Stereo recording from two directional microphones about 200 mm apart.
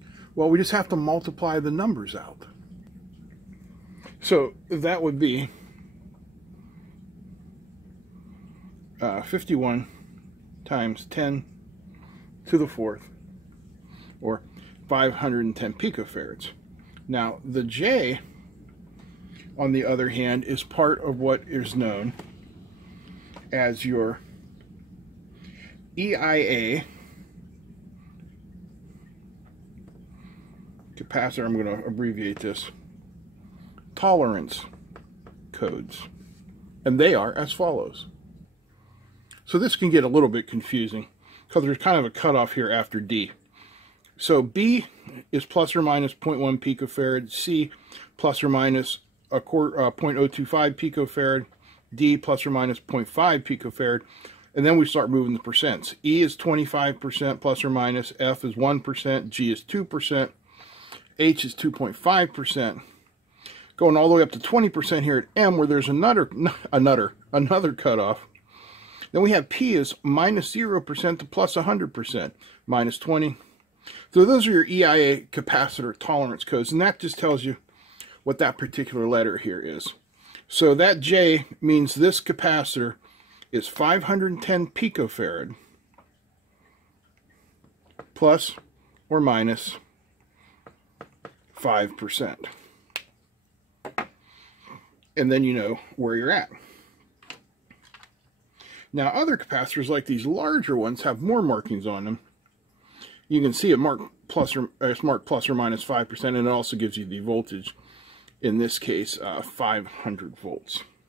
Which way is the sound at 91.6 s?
40° right (ahead or behind).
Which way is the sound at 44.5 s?
30° right (ahead or behind).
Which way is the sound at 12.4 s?
10° right (ahead or behind).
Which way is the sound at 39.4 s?
20° right (ahead or behind).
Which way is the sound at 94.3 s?
35° right (ahead or behind).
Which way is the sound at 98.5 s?
35° right (ahead or behind).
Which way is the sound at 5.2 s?
30° right (ahead or behind).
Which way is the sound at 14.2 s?
30° right (ahead or behind).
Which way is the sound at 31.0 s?
40° right (ahead or behind).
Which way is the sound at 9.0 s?
35° right (ahead or behind).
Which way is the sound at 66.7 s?
30° right (ahead or behind).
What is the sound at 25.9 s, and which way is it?
Speech, 45° right (ahead or behind).